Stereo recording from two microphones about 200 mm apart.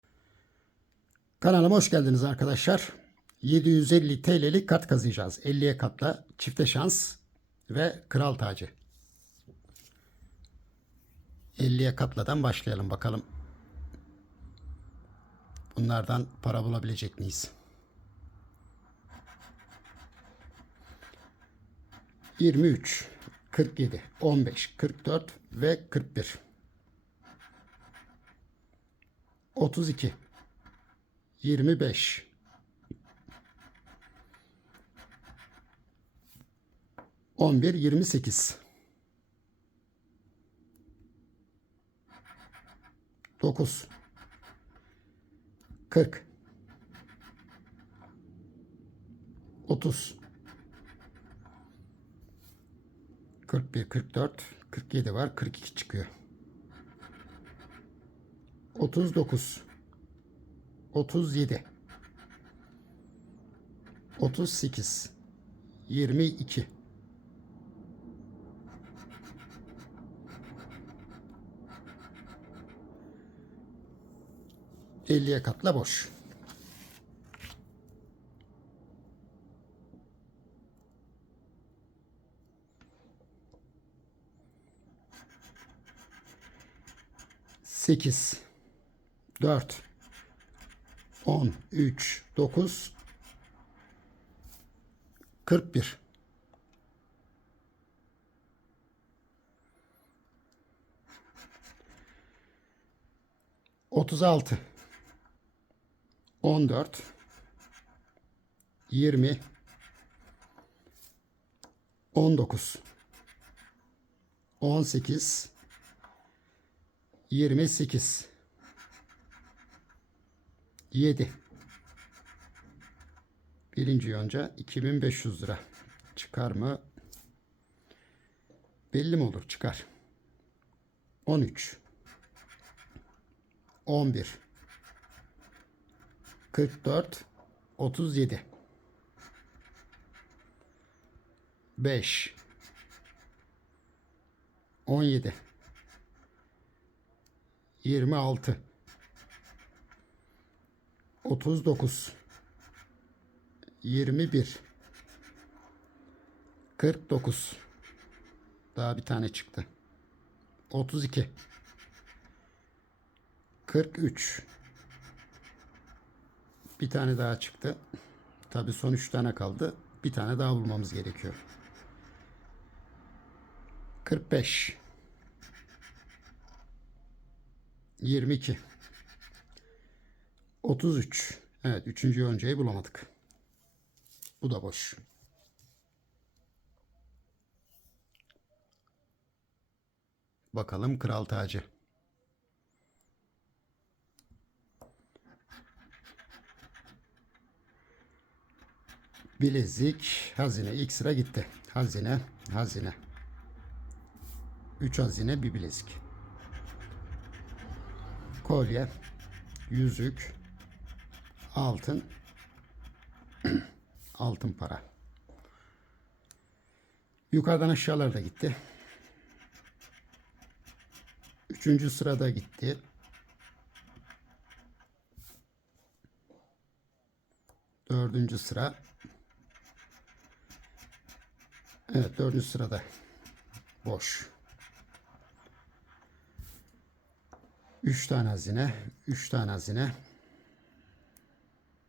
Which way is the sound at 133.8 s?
15° right (ahead or behind).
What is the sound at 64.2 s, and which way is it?
Speech, 20° right (ahead or behind).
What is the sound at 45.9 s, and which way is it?
Speech, 15° right (ahead or behind).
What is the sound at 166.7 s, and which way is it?
Speech, 10° right (ahead or behind).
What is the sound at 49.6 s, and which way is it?
Speech, 15° right (ahead or behind).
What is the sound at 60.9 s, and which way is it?
Speech, 15° right (ahead or behind).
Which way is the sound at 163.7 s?
5° right (ahead or behind).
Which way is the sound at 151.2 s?
10° right (ahead or behind).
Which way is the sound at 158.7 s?
5° right (ahead or behind).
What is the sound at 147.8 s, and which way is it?
Speech, 10° right (ahead or behind).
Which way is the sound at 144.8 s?
10° right (ahead or behind).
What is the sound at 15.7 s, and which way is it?
Speech, centre (ahead or behind).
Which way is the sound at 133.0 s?
15° right (ahead or behind).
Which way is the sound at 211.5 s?
15° right (ahead or behind).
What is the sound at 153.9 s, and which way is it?
Speech, 15° right (ahead or behind).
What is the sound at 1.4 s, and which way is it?
Speech, 10° right (ahead or behind).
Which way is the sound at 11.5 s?
Centre (ahead or behind).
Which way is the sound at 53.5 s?
10° right (ahead or behind).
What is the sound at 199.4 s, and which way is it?
Speech, 10° right (ahead or behind).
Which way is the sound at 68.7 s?
15° right (ahead or behind).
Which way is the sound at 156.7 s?
5° right (ahead or behind).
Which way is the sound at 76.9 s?
Centre (ahead or behind).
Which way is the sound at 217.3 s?
10° right (ahead or behind).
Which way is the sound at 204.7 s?
15° right (ahead or behind).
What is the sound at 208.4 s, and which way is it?
Speech, 15° right (ahead or behind).